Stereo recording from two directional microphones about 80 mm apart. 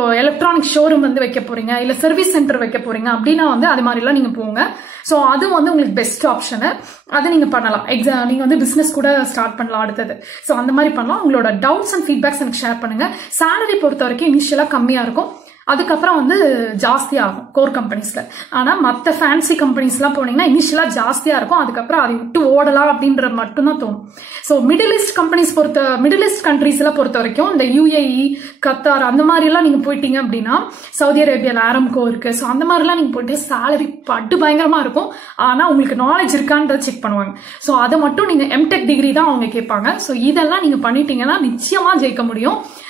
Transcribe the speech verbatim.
Electronic showroom வந்து வைக்க போறீங்க, இல்ல சர்வீஸ் சென்டர் வைக்க போறீங்க அப்படின்னா வந்து அது மாதிரி எல்லாம் நீங்க போங்க. சோ அது வந்து உங்களுக்கு பெஸ்ட் ஆப்ஷன். அது நீங்க பண்ணலாம். எக்ஸாம் நீங்க வந்து பிசினஸ் கூட ஸ்டார்ட் பண்ணலாம் அடுத்தது. சோ அந்த மாதிரி பண்ணலாம். உங்களோட டவுட்ஸ் அண்ட் ஃபீட்பேக்ஸ் எனக்கு ஷேர் பண்ணுங்க. சேலரி பொறுத்த வரைக்கும் இனிஷியலா கம்மியா இருக்கும், அதுக்கப்புறம் வந்து ஜாஸ்தி ஆகும் கோர் கம்பெனிஸ்ல. ஆனா மத்த ஃபேன்சி கம்பெனிஸ் எல்லாம் போனீங்கன்னா இனிஷியலா ஜாஸ்தியா இருக்கும், அதுக்கப்புறம் அதை விட்டு ஓடலாம் அப்படின்ற மட்டும் தான் தோணும். சோ மிடில் ஈஸ்ட் கம்பெனிஸ் பொறுத்த மிடில் ஈஸ்ட் கண்ட்ரீஸ் எல்லாம் பொறுத்த வரைக்கும் இந்த யூஏஇ, கத்தார் அந்த மாதிரி எல்லாம் நீங்க போயிட்டீங்க அப்படின்னா, சவுதி அரேபியால ஆரம்கோ இருக்கு, சோ அந்த மாதிரி எல்லாம் நீங்க போயிட்டு சேலரி பட்டு பயங்கரமா இருக்கும். ஆனா உங்களுக்கு நாலேஜ் இருக்கான்றத செக் பண்ணுவாங்க. சோ அதை மட்டும் நீங்க எம்டெக் டிகிரி தான் அவங்க கேட்பாங்க. சோ இதெல்லாம் நீங்க பண்ணிட்டீங்கன்னா நிச்சயமா ஜெயிக்க முடியும்.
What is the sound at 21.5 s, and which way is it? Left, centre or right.
A woman's voice, left.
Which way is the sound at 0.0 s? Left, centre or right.
Left.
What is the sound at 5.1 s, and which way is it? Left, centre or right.
A woman's voice, left.